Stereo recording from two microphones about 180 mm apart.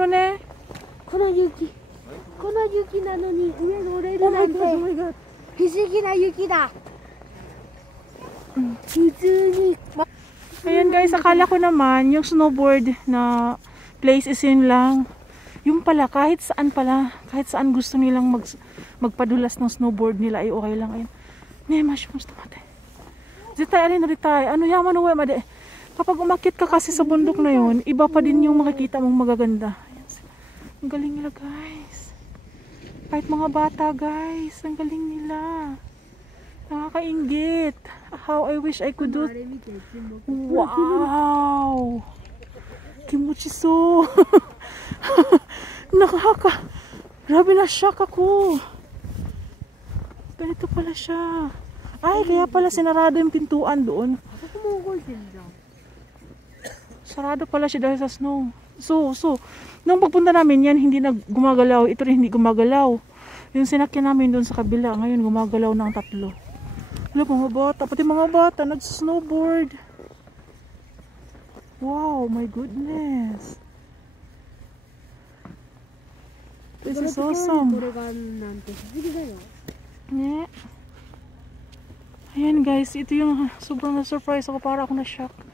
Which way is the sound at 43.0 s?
20° right (ahead or behind).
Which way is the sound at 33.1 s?
5° right (ahead or behind).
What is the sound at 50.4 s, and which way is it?
Speech, 20° right (ahead or behind).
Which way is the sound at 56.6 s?
60° right (ahead or behind).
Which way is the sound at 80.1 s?
5° right (ahead or behind).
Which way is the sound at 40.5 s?
10° right (ahead or behind).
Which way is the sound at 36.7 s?
10° right (ahead or behind).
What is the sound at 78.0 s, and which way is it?
Speech, 40° left (ahead or behind).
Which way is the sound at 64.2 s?
10° right (ahead or behind).